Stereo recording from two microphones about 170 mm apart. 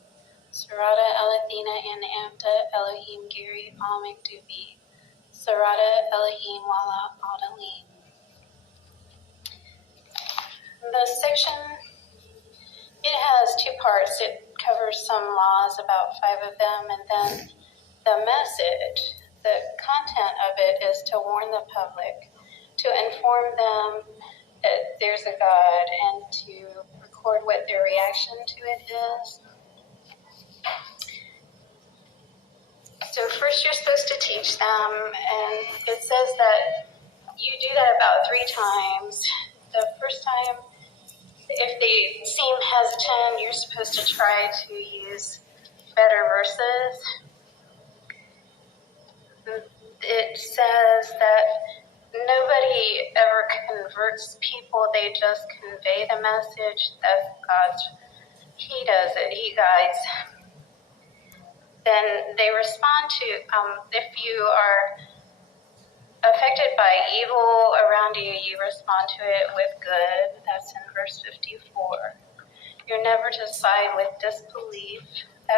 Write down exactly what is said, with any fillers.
Sarada Elethina and Amta Elohim Giri Al Mikdubi. Sarada Elohim Wala Aldalim. The section, it has two parts. It covers some laws, about five of them, and then the message, the content of it is to warn the public, to inform them that there's a God, and to record what their reaction to it is. So first you're supposed to teach them, and it says that you do that about three times. The first time, if they seem hesitant, you're supposed to try to use better verses. It says that nobody ever converts people, they just convey the message. That's God's, He does it, He guides. Then they respond to, um, if you are affected by evil around you, you respond to it with good. That's in verse fifty-four. You're never to side with disbelief.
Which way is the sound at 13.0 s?
35° left (ahead or behind).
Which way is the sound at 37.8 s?
25° left (ahead or behind).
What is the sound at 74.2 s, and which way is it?
A woman's voice, 30° left (ahead or behind).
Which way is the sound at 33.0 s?
25° left (ahead or behind).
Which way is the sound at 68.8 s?
25° left (ahead or behind).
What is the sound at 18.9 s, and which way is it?
A woman's voice, 40° left (ahead or behind).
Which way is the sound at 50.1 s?
25° left (ahead or behind).